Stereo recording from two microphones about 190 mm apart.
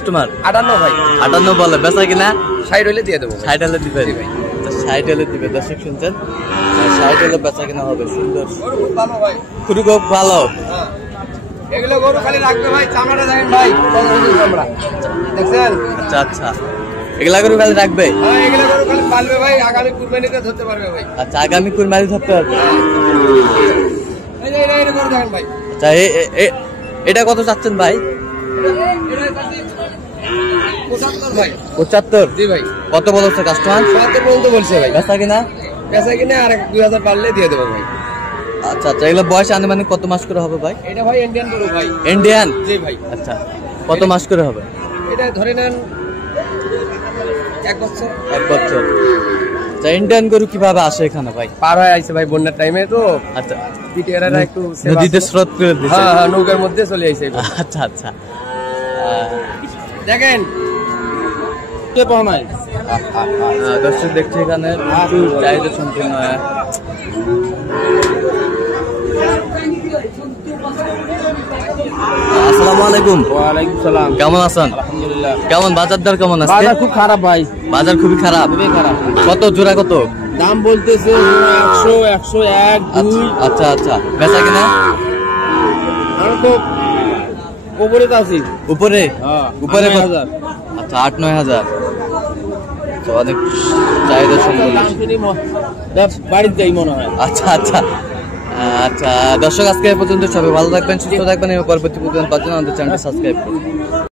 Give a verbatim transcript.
তোমার আটান্ন ভাই আটান্ন বলে বেচা কিনা ষাট হলে দিয়ে দেবো ষাট হলে দিবে ষাট হলে দিবে দর্শক শুনছেন ষাট হলে বেচা কিনা হবে সুন্দর খুবই খুব ভালো এগুলো গরু খালি রাখবে ভাই চামড়া দেখেন ভাই চামড়া দেখছেন আচ্ছা আচ্ছা এগুলা গরু খালি রাখবে হ্যাঁ এগুলা গরু খালি পালবে ভাই আগামী কুরবানিতে ধরতে পারবে ভাই আচ্ছা আগামী কুরবানি ধরতে পারবে এই যে এটা গরু দেখেন ভাই আচ্ছা এটা কত চাচ্ছেন ভাই পঁচাত্তর ভাই পঁচাত্তর জি ভাই কত বলছে কাস্টমার সত্তর পর্যন্ত বলছে ভাই বেচা কিনা বেচা কিনা আর দুই হাজার পারলে দিয়ে দেবো ভাই আচ্ছা আচ্ছা এগুলো বয়স আনুমানিক কত মাস করে হবে ভাই এটা ভাই ইন্ডিয়ান গরু ভাই ইন্ডিয়ান জি ভাই আচ্ছা কত মাস করে হবে এটা ধরে নেন এক বছর এক বছর আচ্ছা ইন্ডিয়ান গরু কিভাবে আসে এখানে ভাই পার হয়ে আইছে ভাই বন্যার টাইমে তো আচ্ছা পিটিয়ারা একটু নদীতে স্রোত করে দিয়েছে হ্যাঁ হ্যাঁ নৌকার মধ্যে চলে আইছে আচ্ছা আচ্ছা দেখেন কে পাও নাই দর্শক দেখছে এখানে প্রচুর চাহিদা সম্পূর্ণ আসসালামু আলাইকুম ওয়া আলাইকুম সালাম কেমন আছেন আলহামদুলিল্লাহ কেমন বাজার দর কেমন আছে বাজার খুব খারাপ ভাই বাজার খুবই খারাপ খুবই খারাপ কত জোড়া কত দাম বলতেছে একশো একশো এক দুই আচ্ছা আচ্ছা বেচা কিনা আর তো উপরে আছে উপরে হ্যাঁ উপরে আচ্ছা আট নয় হাজার তো অনেক চাহিদা সম্পূর্ণ বাড়িতে যাই মনে হয় আচ্ছা আচ্ছা আচ্ছা দর্শক আজকে পর্যন্ত সবাই ভালো থাকবেন সুস্থ থাকবেন এবং পরবর্তী প্রতিবেদন পাওয়ার জন্য আমাদের চ্যানেলটি সাবস্ক্রাইব করুন।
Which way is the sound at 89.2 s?
45° left (ahead or behind).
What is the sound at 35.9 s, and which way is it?
Speech, 50° right (ahead or behind).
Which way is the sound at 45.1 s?
50° right (ahead or behind).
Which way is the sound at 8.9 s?
15° right (ahead or behind).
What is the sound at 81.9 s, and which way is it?
Speech, 40° left (ahead or behind).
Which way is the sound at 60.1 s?
45° right (ahead or behind).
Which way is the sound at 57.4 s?
5° right (ahead or behind).